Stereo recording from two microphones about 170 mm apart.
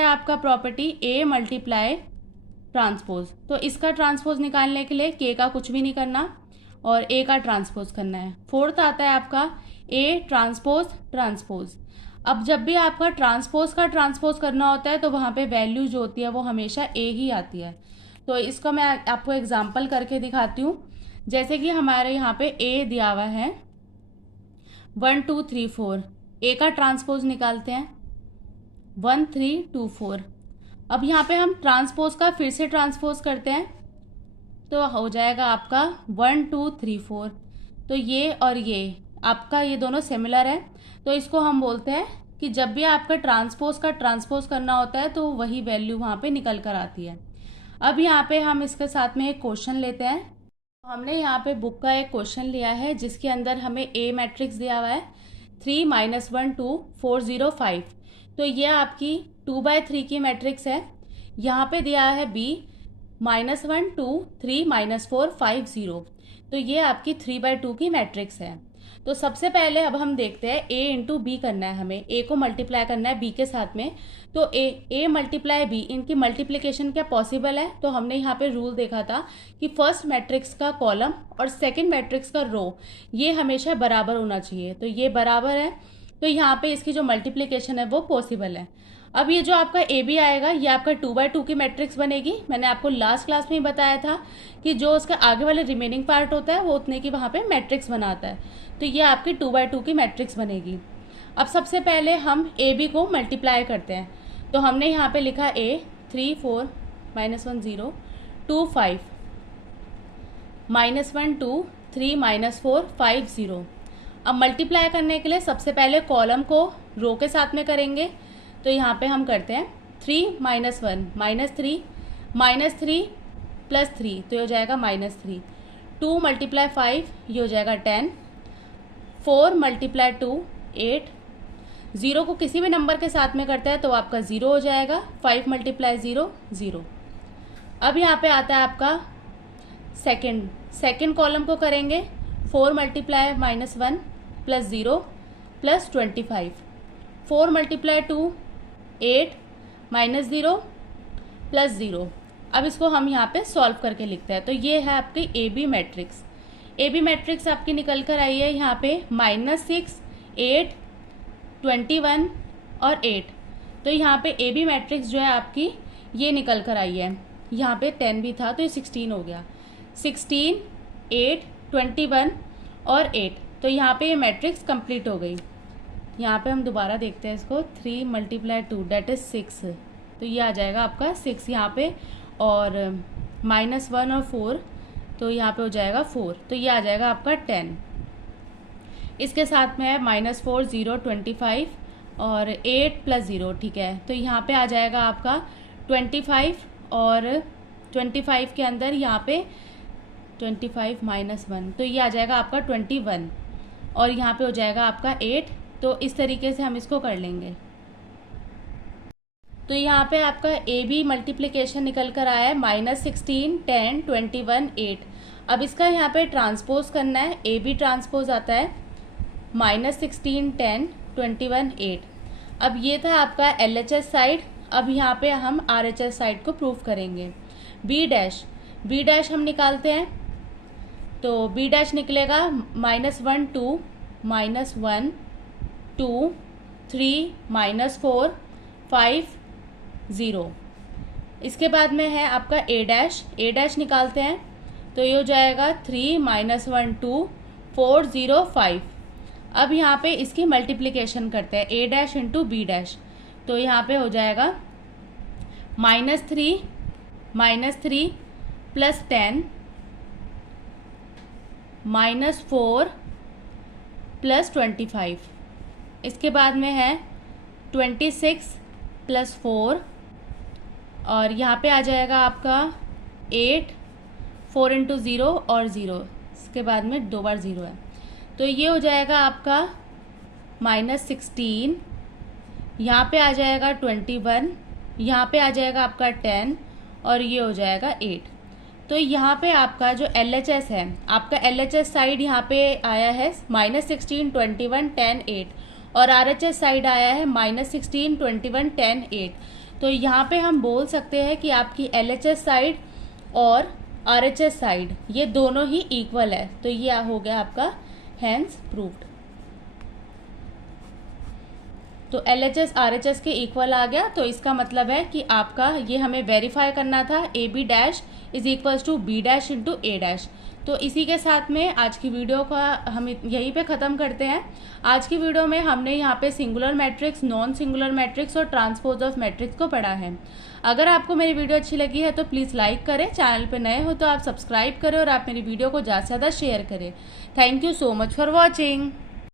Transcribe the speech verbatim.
आपका property A multiply transpose, तो इसका ट्रांसपोज निकालने के लिए के का कुछ भी नहीं करना और ए का ट्रांसपोज करना है। फोर्थ आता है आपका ए ट्रांसपोज ट्रांसपोज। अब जब भी आपका ट्रांसपोज का ट्रांसपोज करना होता है तो वहाँ पे वैल्यू जो होती है वो हमेशा ए ही आती है। तो इसका मैं आपको एग्जांपल करके दिखाती हूँ। जैसे कि हमारे यहाँ पे ए दिया हुआ है वन टू थ्री फोर, ए का ट्रांसपोज निकालते हैं वन थ्री टू फोर। अब यहाँ पे हम ट्रांसपोज का फिर से ट्रांसपोज करते हैं तो हो जाएगा आपका वन टू थ्री फोर। तो ये और ये आपका ये दोनों सिमिलर है, तो इसको हम बोलते हैं कि जब भी आपका ट्रांसपोज का ट्रांसपोज करना होता है तो वही वैल्यू वहाँ पे निकल कर आती है। अब यहाँ पे हम इसके साथ में एक क्वेश्चन लेते हैं। हमने यहाँ पे बुक का एक क्वेश्चन लिया है जिसके अंदर हमें ए मैट्रिक्स दिया हुआ है three minus one two four zero five. तो ये आपकी टू बाई थ्री की मैट्रिक्स है। यहाँ पे दिया है B minus one two three minus four five zero. तो ये आपकी थ्री बाई टू की मैट्रिक्स है। तो सबसे पहले अब हम देखते हैं ए इंटू बी करना है, हमें ए को मल्टीप्लाई करना है बी के साथ में। तो ए ए मल्टीप्लाई बी, इनकी मल्टीप्लिकेशन क्या पॉसिबल है? तो हमने यहाँ पे रूल देखा था कि फर्स्ट मैट्रिक्स का कॉलम और सेकंड मैट्रिक्स का रो ये हमेशा बराबर होना चाहिए। तो ये बराबर है, तो यहाँ पे इसकी जो मल्टीप्लिकेशन है वो पॉसिबल है। अब ये जो आपका ए बी आएगा ये आपका टू बाई टू की मैट्रिक्स बनेगी। मैंने आपको लास्ट क्लास में ही बताया था कि जो उसका आगे वाले रिमेनिंग पार्ट होता है वो उतने की वहाँ पे मैट्रिक्स बनाता है। तो ये आपकी टू बाई टू की मैट्रिक्स बनेगी। अब सबसे पहले हम ए बी को मल्टीप्लाई करते हैं। तो हमने यहाँ पे लिखा ए three four minus one zero two five minus one two three minus four five zero. अब मल्टीप्लाई करने के लिए सबसे पहले कॉलम को रो के साथ में करेंगे। तो यहाँ पे हम करते हैं three minus one minus three minus three plus three, तो ये हो जाएगा minus three. To multiply five ये हो जाएगा ten. Four multiply two eight. Zero को किसी भी नंबर के साथ में करता है तो आपका ज़ीरो हो जाएगा। Five multiply zero zero. अब यहाँ पे आता है आपका सेकंड सेकंड कॉलम को करेंगे four multiply minus one plus zero plus twenty five. Four multiply two eight minus zero plus zero. अब इसको हम यहाँ पे सॉल्व करके लिखते हैं। तो ये है आपकी A B matrix. A B matrix आपकी निकल कर आई है यहाँ पे minus six eight twenty one और एट। तो यहाँ पे ए बी मैट्रिक्स जो है आपकी ये निकल कर आई है। यहाँ पे टेन भी था तो ये सिक्सटीन हो गया। सिक्सटीन एट ट्वेंटी वन और एट। तो यहाँ पे ये मैट्रिक्स कंप्लीट हो गई। यहाँ पे हम दोबारा देखते हैं इसको three multiply two date is six. तो ये आ जाएगा आपका सिक्स यहाँ पे, और माइनस वन और फोर तो यहाँ पे हो जाएगा फोर। तो ये आ जाएगा आपका टेन। इसके साथ में है minus four zero twenty five और एट प्लस ज़ीरो, ठीक है। तो यहाँ पे आ जाएगा आपका ट्वेंटी फाइव और ट्वेंटी फाइव के अंदर यहाँ पे ट्वेंटी फाइव माइनस वन, तो ये आ जाएगा आपका ट्वेंटी वन और यहाँ पे हो जाएगा आपका एट। तो इस तरीके से हम इसको कर लेंगे। तो यहाँ पे आपका ए बी मल्टीप्लिकेशन निकल कर आया है minus sixteen ten twenty one eight. अब इसका यहाँ पे ट्रांसपोज करना है। ए बी ट्रांसपोज आता है minus sixteen ten twenty one eight. अब ये था आपका एल एच एस साइड। अब यहाँ पे हम आर एच एस साइड को प्रूव करेंगे। बी डैश बी डैश हम निकालते हैं, तो बी डैश निकलेगा minus one two minus one two three minus four five zero. इसके बाद में है आपका ए डैश। ए डैश निकालते हैं तो ये हो जाएगा three minus one two four zero five. अब यहाँ पे इसकी मल्टीप्लिकेशन करते हैं, ए डैश इंटू बी डैश। तो यहाँ पे हो जाएगा minus three minus three plus ten minus four plus twenty five. इसके बाद में है ट्वेंटी सिक्स प्लस फोर और यहाँ पे आ जाएगा आपका एट, फोर इंटू ज़ीरो और ज़ीरो, इसके बाद में दो बार ज़ीरो है। तो ये हो जाएगा आपका माइनस सिक्सटीन, यहाँ पे आ जाएगा ट्वेंटी वन, यहाँ पे आ जाएगा आपका टेन और ये हो जाएगा एट। तो यहाँ पे आपका जो एल एच एस है, आपका एल एच एस साइड यहाँ पे आया है minus sixteen twenty one ten eight और आर एच एस साइड आया है minus sixteen twenty one ten eight. तो यहाँ पे हम बोल सकते हैं कि आपकी एल एच एस साइड और आर एच एस साइड ये दोनों ही इक्वल है। तो ये हो गया आपका हैंस प्रूव्ड। तो L H S R H S के इक्वल आ गया। तो इसका मतलब है कि आपका ये हमें वेरीफाई करना था A B dash is equals to be dash into A dash. तो इसी के साथ में आज की वीडियो का हम यहीं पे ख़त्म करते हैं। आज की वीडियो में हमने यहाँ पे singular matrix, non singular matrix और ट्रांसपोज ऑफ मैट्रिक्स को पढ़ा है। अगर आपको मेरी वीडियो अच्छी लगी है तो प्लीज़ लाइक करें, चैनल पे नए हो तो आप सब्सक्राइब करें और आप मेरी वीडियो को ज़्यादा से ज़्यादा शेयर करें। Thank you so much for watching.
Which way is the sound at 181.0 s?
40° right (ahead or behind).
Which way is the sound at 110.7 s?
35° right (ahead or behind).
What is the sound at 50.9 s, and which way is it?
A woman's voice, 20° right (ahead or behind).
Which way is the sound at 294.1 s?
35° right (ahead or behind).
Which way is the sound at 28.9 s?
35° right (ahead or behind).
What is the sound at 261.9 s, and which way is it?
A woman's voice, 35° right (ahead or behind).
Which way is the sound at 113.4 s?
35° right (ahead or behind).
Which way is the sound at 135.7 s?
30° right (ahead or behind).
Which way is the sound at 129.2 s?
35° right (ahead or behind).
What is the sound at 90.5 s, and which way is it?
A woman's voice, 35° right (ahead or behind).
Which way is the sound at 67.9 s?
35° right (ahead or behind).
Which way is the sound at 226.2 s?
30° right (ahead or behind).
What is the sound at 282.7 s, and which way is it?
A woman's voice, 40° right (ahead or behind).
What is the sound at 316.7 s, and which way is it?
A woman's voice, 35° right (ahead or behind).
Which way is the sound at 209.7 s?
30° right (ahead or behind).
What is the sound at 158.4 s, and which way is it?
A woman's voice, 35° right (ahead or behind).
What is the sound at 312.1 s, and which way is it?
A woman's voice, 30° right (ahead or behind).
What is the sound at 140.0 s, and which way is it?
A woman's voice, 35° right (ahead or behind).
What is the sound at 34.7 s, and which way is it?
A woman's voice, 35° right (ahead or behind).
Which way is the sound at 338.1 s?
50° right (ahead or behind).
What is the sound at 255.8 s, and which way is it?
A woman's voice, 35° right (ahead or behind).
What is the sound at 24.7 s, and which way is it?
A woman's voice, 35° right (ahead or behind).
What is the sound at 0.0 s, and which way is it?
A woman's voice, 35° right (ahead or behind).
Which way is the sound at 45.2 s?
30° right (ahead or behind).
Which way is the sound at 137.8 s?
35° right (ahead or behind).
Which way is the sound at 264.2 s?
35° right (ahead or behind).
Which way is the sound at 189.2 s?
35° right (ahead or behind).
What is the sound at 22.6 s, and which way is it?
A woman's voice, 30° right (ahead or behind).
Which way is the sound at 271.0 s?
40° right (ahead or behind).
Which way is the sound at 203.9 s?
40° right (ahead or behind).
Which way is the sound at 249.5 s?
35° right (ahead or behind).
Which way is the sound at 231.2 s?
35° right (ahead or behind).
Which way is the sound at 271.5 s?
40° right (ahead or behind).